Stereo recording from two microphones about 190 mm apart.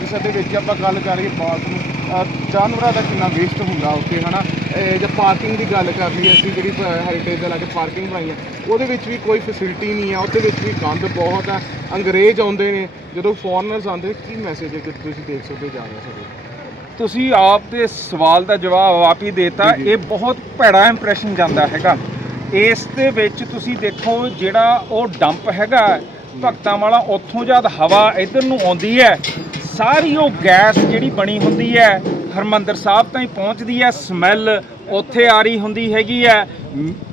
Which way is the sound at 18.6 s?
10° right (ahead or behind).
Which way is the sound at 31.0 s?
5° right (ahead or behind).